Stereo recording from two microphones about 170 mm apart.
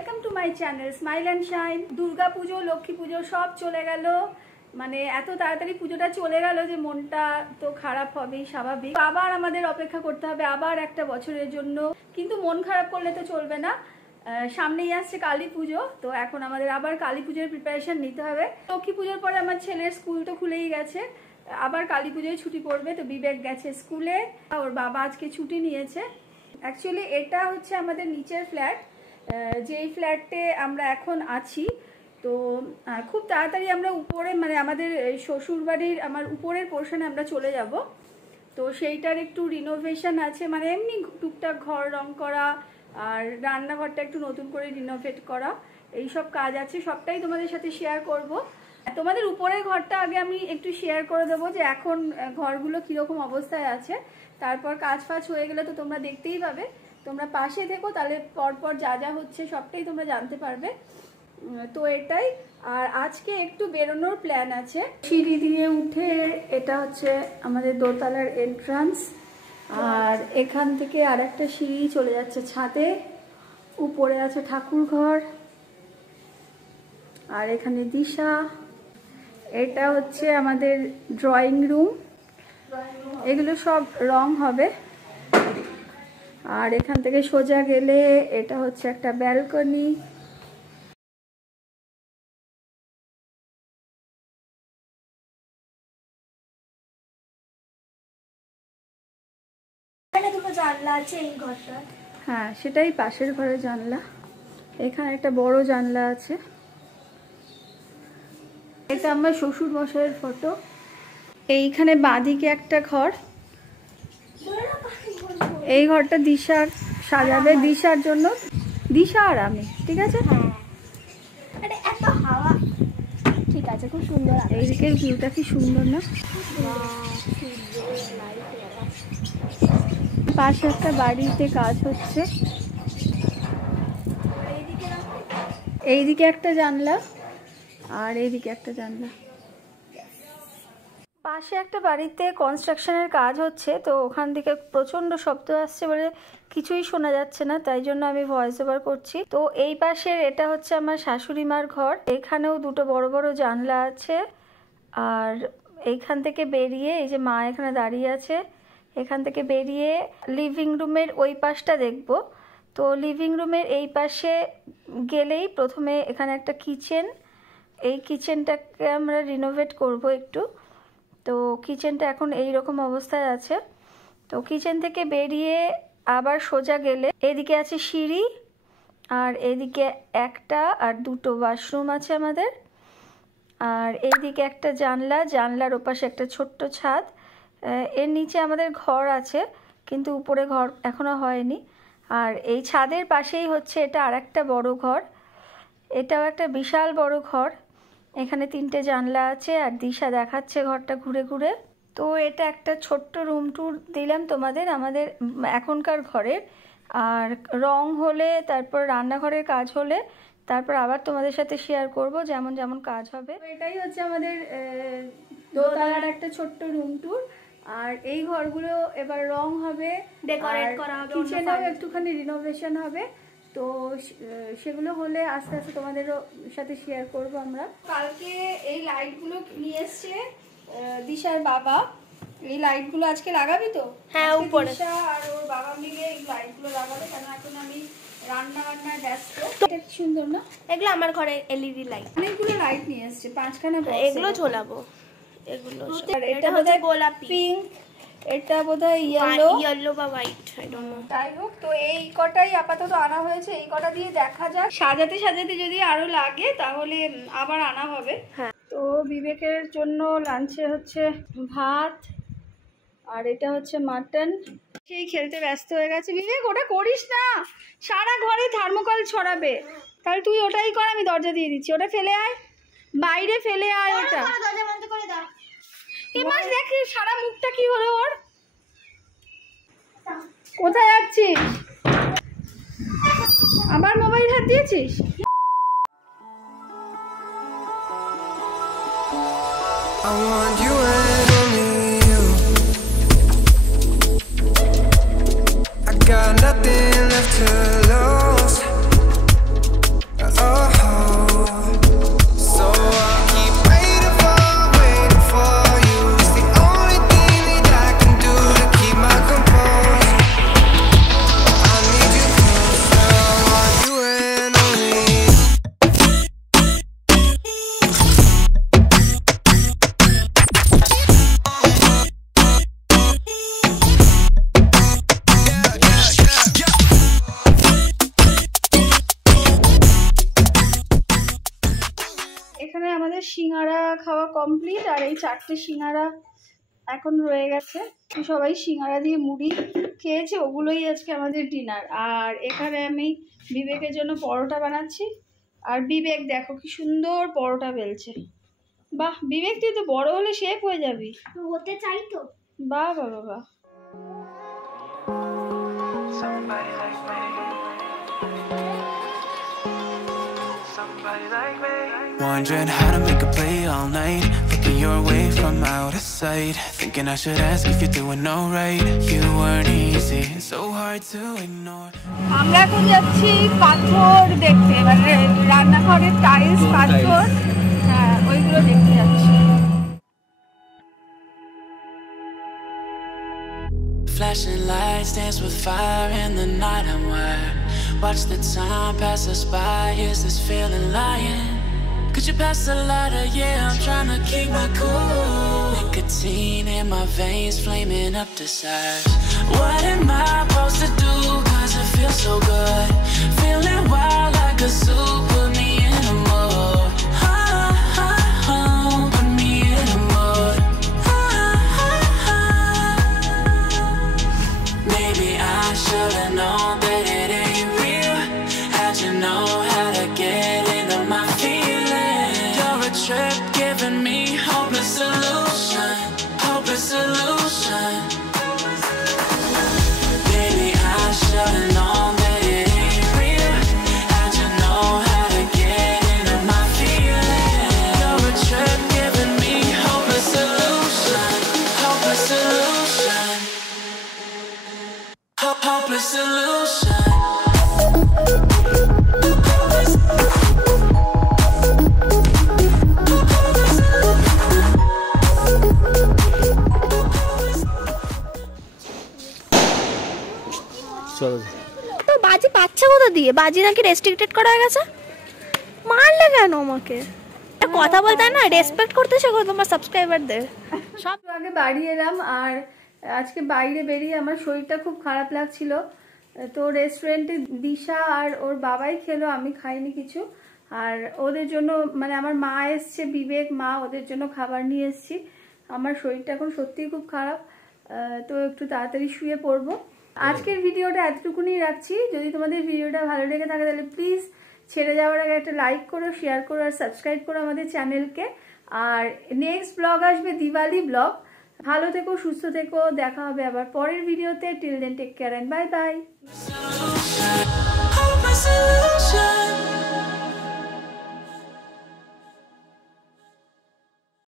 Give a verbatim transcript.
Welcome to my channel smile and shine. Durga पुजो लक्ष्मी पुजो सब चले गेल, মানে এত তাড়াতাড়ি পুজোটা চলে গেল যে মনটা তো খারাপ হবেই স্বাভাবিক। আবার আমাদের অপেক্ষা করতে হবে আবার একটা বছরের জন্য, কিন্তু মন খারাপ করলে তো চলবে না। সামনেই আসছে কালী পুজো, তো এখন আমাদের আবার কালী পুজোর প্রিপারেশন নিতে হবে। লক্ষ্মী পুজোর পরে আমার ছেলের স্কুল তো খুলেই গেছে, আবার কালী পুজোয় ছুটি পড়বে। তো বিবেক গেছে স্কুলে, ওর বাবা আজকে ছুটি নিয়েছে। অ্যাকচুয়ালি এটা হচ্ছে আমাদের নিচের ফ্ল্যাট, যেই ফ্ল্যাটে আমরা এখন আছি। তো খুব তাড়াতাড়ি আমরা উপরে মানে আমাদের শ্বশুর বাড়ির আমার উপরের পোর্শনে আমরা চলে যাব। তো সেইটার একটু রিনোভেশন আছে, মানে এমনি টুকটাক ঘর রং করা আর রান্নাঘরটা একটু নতুন করে রিনোভেট করা, এই সব কাজ আছে। সবটাই তোমাদের সাথে শেয়ার করব। তোমাদের উপরের ঘরটা আগে আমি একটু শেয়ার করে দেবো যে এখন ঘরগুলো কীরকম অবস্থায় আছে, তারপর কাজ ফাজ হয়ে গেলে তো তোমরা দেখতেই পাবে। তোমরা পাশে থেকো, তাহলে পরপর যা যা হচ্ছে সবটাই তোমরা জানতে পারবে। তো এটাই। আর আজকে একটু বেরোনোর প্ল্যান আছে। সিঁড়ি দিয়ে উঠে এটা হচ্ছে আমাদের দোতলার এন্ট্রান্স, আর এখান থেকে আর একটা সিঁড়ি চলে যাচ্ছে ছাদে। উপরে আছে ঠাকুর ঘর, আর এখানে দিশা। এটা হচ্ছে আমাদের ড্রয়িং রুম, এগুলো সব রং হবে। আর এখান থেকে সোজা গেলে এটা হচ্ছে একটা ব্যালকনি। জানলা আছে এই ঘরটা, হ্যাঁ সেটাই পাশের ঘরের জানলা। এখানে একটা বড় জানলা আছে। এটা আমার শ্বশুর মশাইয়ের ফটো। এইখানে বাঁদিকে একটা ঘর, এই ঘরটা দিশার সাজাবে, দিশার জন্য, দিশা আর আমি। ঠিক আছে, এত হাওয়া ঠিক আছে, খুব সুন্দর। এইদিকের ভিউটা কি সুন্দর না? পাশে একটা বাড়িতে কাজ হচ্ছে। এইদিকে একটা জানলা আর এইদিকে একটা জানলা। পাশে একটা বাড়িতে কনস্ট্রাকশনের কাজ হচ্ছে, তো ওখান থেকে প্রচণ্ড শব্দ আসছে বলে কিছুই শোনা যাচ্ছে না, তাই জন্য আমি ভয়েস ওভার করছি। তো এই পাশের এটা হচ্ছে আমার শাশুড়ি মার ঘর। এখানেও দুটো বড় বড় জানলা আছে। আর এইখান থেকে বেরিয়ে এই যে মা এখানে দাঁড়িয়ে আছে, এখান থেকে বেরিয়ে লিভিং রুমের ওই পাশটা দেখব। তো লিভিং রুমের এই পাশে গেলেই প্রথমে এখানে একটা কিচেন, এই কিচেনটাকে আমরা রিনোভেট করব একটু। তো কিচেনটা এখন এই রকম অবস্থায় আছে। তো কিচেন থেকে বেরিয়ে আবার সোজা গেলে এদিকে আছে সিঁড়ি, আর এদিকে একটা আর দুটো ওয়াশরুম আছে আমাদের। আর এইদিকে একটা জানলা, জানলার ওপাশে একটা ছোট্ট ছাদ। এর নিচে আমাদের ঘর আছে, কিন্তু উপরে ঘর এখনো হয়নি। আর এই ছাদের পাশেই হচ্ছে এটা আর একটা বড় ঘর, এটাও একটা বিশাল বড় ঘর। এখানে তিনটে জানলা আছে, আর দিশা দেখাচ্ছে ঘরটা ঘুরে ঘুরে। তো এটা একটা ছোট্ট রুম ট্যুর দিলাম তোমাদের আমাদের এখনকার ঘরের। আর রং হলে, তারপর রান্নাঘরের কাজ হলে, তারপর আবার তোমাদের সাথে শেয়ার করব যেমন যেমন কাজ হবে। এটাই হচ্ছে আমাদের দোতলার একটা ছোট্ট রুম ট্যুর। আর এই ঘরগুলো এবার রং হবে, ডেকোরেট করা হবে, কিচেনেও একটুখানি রিনোভেশন হবে। তো সেগুলো হলে আস্তে আস্তে তোমাদেরও সাথে শেয়ার করব আমরা। কালকে এই লাইটগুলো নিয়ে এসছে দিশার বাবা। এই লাইটগুলো আজকে লাগাবি তো? হ্যাঁ, উপরে দিশা আর ওর বাবা মিলে এই লাইটগুলো লাগাবে, কেন এখন আমি রান্না বান্নায় ব্যস্ত। এটা কি সুন্দর না? এগুলো আমার ঘরে এলইডি লাইট, অনেকগুলো লাইট নিয়ে এসছে, পাঁচখানা বক্স। এগুলো ঝোলাবো। এগুলো এটা হচ্ছে গোলাপি, পিঙ্ক, এটা বোধহয় ইয়েলো, ইয়েলো বা হোয়াইট, আই ডোন্ট নো। তাই হোক, তো এই কটাই আপাতত আনা হয়েছে। এই কটা দিয়ে দেখা যাক, সাজাতে সাজাতে যদি আরো লাগে তাহলে আবার আনা হবে। হ্যাঁ। তো বিবেকের জন্য লাঞ্চে হচ্ছে ভাত, আর এটা হচ্ছে মাটন। সেই খেলতে ব্যস্ত হয়ে গেছে। বিবেক ওটা করিস না, সারা ঘরে থার্মোকল ছড়াবে। তাহলে তুই ওটাই কর, আমি দরজা দিয়ে দিচ্ছি। ওটা ফেলে আয়, বাইরে ফেলে আয় ওটা। এই মাছ দেখ সারা মুখটা কি হলো ওর। কোথায় যাচ্ছিস? আবার মোবাইল হাত দিয়েছিস? I want you and only you. I got nothing left to lose. Oh, so I keep waiting for, waiting for you. It's the only thing that I can do to keep my composure. I need you closer. I want you and only you. এখানে আমাদের সিঙ্গারা খাওয়া complete. আর এই চারটে সিঙ্গারা এখন রয়ে গেছে। সবাই সিঙ্গারা দিয়ে মুড়ি খেয়েছে, ওগুলোই আজকে আমাদের ডিনার। আর এখানে আমি বিবেকের জন্য পরোটা বানাচ্ছি। আর বিবেক দেখো কি সুন্দর পরোটা বেলছে। বাহ বিবেক, তুই তো বড় হলে শেফ হয়ে যাবি। হতে চাই তো। বাহ বাহ বাহ। Wondering how to make a play all night, looking your way from out of sight, thinking I should ask if you're doing alright. You weren't easy, so hard to ignore. আমরা এখন যাচ্ছি পাথর দেখতে, মানে রান্নাঘরের টাইলস পাথর, হ্যাঁ ওইগুলো দেখতে যাচ্ছি। Flashing lights dance with fire in the night. I'm wired. Watch the time pass us by. Is this feeling lying? Could you pass the lighter? Yeah, I'm trying to keep my cool. Nicotine in my veins, flaming up desires. What am I supposed to do? Cause it feels so good. Feeling wild like a zoo. Put me in a mood. Ah, ah, ah, put me in a mood. Ah, ah, ah. Maybe I should've known that it ain't real. How'd you know how to get into my feelings? You're a trip giving me hopeless solution, hopeless solution. Maybe I should've known that it ain't real. How'd you know how to get into my feelings? You're a trip giving me hopeless solution, hopeless solution, hopeless solution. তো বাজি পাচ্ছে কোথা দিয়ে? বাজি নাকি restricted করা হয়ে গেছে। মারলে কেন আমাকে? কথা বলতে না, রেসপেক্ট করতে শেখো তোমার সাবস্ক্রাইবারদের। সব আগে বাড়ি এলাম। আর আজকে বাইরে বেরিয়ে আমার শরীরটা খুব খারাপ লাগছিল। তো রেস্টুরেন্টে দিশা আর ওর বাবাই খেলো, আমি খাইনি কিছু। আর ওদের জন্য মানে আমার মা এসছে, বিবেক মা, ওদের জন্য খাবার নিয়ে এসছি। আমার শরীরটা এখন সত্যিই খুব খারাপ, তো একটু তাড়াতাড়ি শুয়ে পড়বো। আজকের ভিডিওটা এতটুকুনি রাখছি। যদি তোমাদের ভিডিওটা ভালো লেগে থাকে তাহলে প্লিজ ছেড়ে যাওয়ার আগে একটা লাইক করো, শেয়ার করো আর সাবস্ক্রাইব করো আমাদের চ্যানেলকে। আর নেক্সট ব্লগ আসবে দিওয়ালি ব্লগ। ভালো থেকো, সুস্থ থেকো, দেখা হবে আবার পরের ভিডিওতে। Till then take care and bye bye.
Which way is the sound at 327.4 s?
Centre (ahead or behind).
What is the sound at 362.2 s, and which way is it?
Music, centre (ahead or behind).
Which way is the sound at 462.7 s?
25° right (ahead or behind).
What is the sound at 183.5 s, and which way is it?
Speech, 5° right (ahead or behind).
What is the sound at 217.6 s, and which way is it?
A woman's voice, 20° right (ahead or behind).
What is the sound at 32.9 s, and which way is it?
A woman's voice, centre (ahead or behind).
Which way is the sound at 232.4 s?
60° right (ahead or behind).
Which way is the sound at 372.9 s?
20° right (ahead or behind).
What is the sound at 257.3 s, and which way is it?
A woman's voice, 10° right (ahead or behind).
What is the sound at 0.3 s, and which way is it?
A woman's voice, 15° right (ahead or behind).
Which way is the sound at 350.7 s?
Centre (ahead or behind).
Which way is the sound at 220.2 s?
10° left (ahead or behind).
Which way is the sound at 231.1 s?
50° right (ahead or behind).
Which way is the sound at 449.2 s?
Centre (ahead or behind).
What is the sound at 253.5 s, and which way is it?
A woman's voice, 20° right (ahead or behind).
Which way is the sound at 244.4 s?
15° right (ahead or behind).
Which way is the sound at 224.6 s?
15° right (ahead or behind).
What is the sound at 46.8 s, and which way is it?
A woman's voice, 5° right (ahead or behind).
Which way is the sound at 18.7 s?
Centre (ahead or behind).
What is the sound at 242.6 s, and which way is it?
A woman's voice, 60° right (ahead or behind).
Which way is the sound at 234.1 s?
Centre (ahead or behind).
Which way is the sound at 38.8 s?
Centre (ahead or behind).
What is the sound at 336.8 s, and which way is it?
A woman's voice, 5° right (ahead or behind).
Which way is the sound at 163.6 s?
10° right (ahead or behind).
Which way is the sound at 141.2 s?
10° right (ahead or behind).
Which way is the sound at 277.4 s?
5° left (ahead or behind).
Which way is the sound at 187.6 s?
5° right (ahead or behind).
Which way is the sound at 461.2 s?
25° left (ahead or behind).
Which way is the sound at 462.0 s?
65° right (ahead or behind).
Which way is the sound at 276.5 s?
5° right (ahead or behind).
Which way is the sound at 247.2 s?
40° right (ahead or behind).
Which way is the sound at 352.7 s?
Centre (ahead or behind).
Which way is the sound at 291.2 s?
Centre (ahead or behind).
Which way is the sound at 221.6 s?
20° right (ahead or behind).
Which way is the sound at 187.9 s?
10° right (ahead or behind).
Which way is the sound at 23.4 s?
5° right (ahead or behind).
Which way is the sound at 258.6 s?
5° left (ahead or behind).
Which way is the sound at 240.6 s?
10° left (ahead or behind).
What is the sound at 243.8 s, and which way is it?
A woman's voice, 5° right (ahead or behind).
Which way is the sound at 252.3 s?
30° right (ahead or behind).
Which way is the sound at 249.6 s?
5° left (ahead or behind).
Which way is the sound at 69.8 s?
30° right (ahead or behind).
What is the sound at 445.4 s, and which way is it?
Music, centre (ahead or behind).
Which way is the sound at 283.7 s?
25° right (ahead or behind).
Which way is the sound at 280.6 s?
10° left (ahead or behind).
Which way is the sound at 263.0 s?
Centre (ahead or behind).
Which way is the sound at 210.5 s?
10° right (ahead or behind).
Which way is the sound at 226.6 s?
15° right (ahead or behind).